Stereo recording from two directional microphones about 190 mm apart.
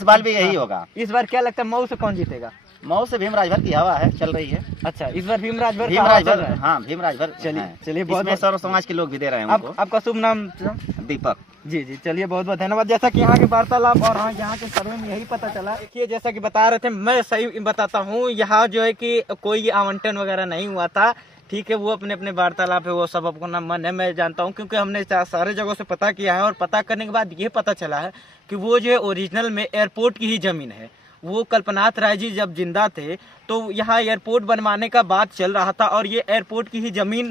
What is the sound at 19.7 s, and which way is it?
Speech, 20° right (ahead or behind).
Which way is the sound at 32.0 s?
Centre (ahead or behind).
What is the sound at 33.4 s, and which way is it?
A man's voice, 20° right (ahead or behind).